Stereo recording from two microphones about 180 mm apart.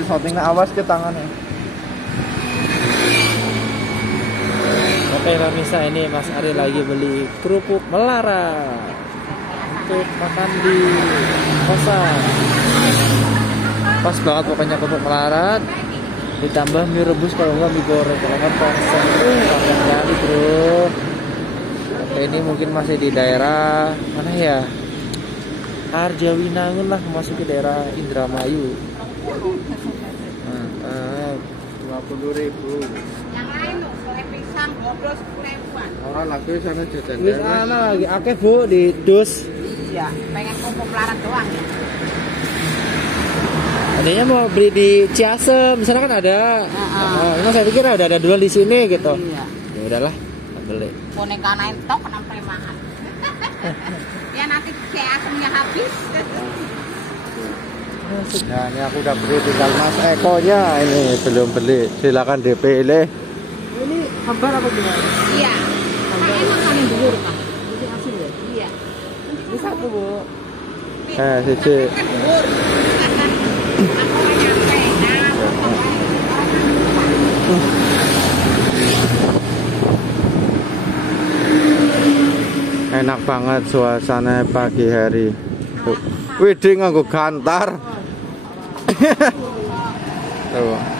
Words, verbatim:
Shooting na awas ke tangannya. Oke pemirsa, ini Mas Ari lagi beli kerupuk melarat untuk makan di kosan. Pas banget pokoknya kerupuk melarat, ditambah mie rebus kalau enggak mie goreng, kalau enggak tongseng. Makan kali bro. Oke, ini mungkin masih di daerah mana ya? Arjawinangun lah, masuk ke daerah Indramayu. Mantap. dua puluh ribu. Yang lain loh, oleh pisang ngobrol sepuluh ribuan. Orang lagi sana jajan. Di sana lagi akeh Bu di dus. Iya, pengen kerupuk melarat doang ya. Adanya mau beli di Ciasem, misalnya kan ada. Uh-uh. Oh, saya pikir ada ada duluan di sini gitu. Iya. Ya udahlah, beli. Boneka naik tok kena preman. Ya nanti Ciasemnya habis. Nah, ini aku udah beli, tinggal Mas Eko nya ini belum beli. Silakan dipilih. Ini hambar apa gimana? Iya. Hambar enak kan yang bubur Pak. Ini asin ya? Iya. Ini satu Bu. Eh, siji. Enak banget suasana pagi hari. Widih nganggo gantar. Tuh.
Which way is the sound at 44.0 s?
45° left (ahead or behind).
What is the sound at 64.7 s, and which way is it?
Speech, 90° left.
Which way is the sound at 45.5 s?
45° left (ahead or behind).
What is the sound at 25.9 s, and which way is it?
Speech, 30° left (ahead or behind).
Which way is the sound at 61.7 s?
5° right (ahead or behind).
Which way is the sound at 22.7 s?
25° left (ahead or behind).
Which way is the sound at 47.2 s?
45° left (ahead or behind).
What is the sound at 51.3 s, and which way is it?
Speech, 20° right (ahead or behind).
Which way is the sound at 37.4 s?
55° left (ahead or behind).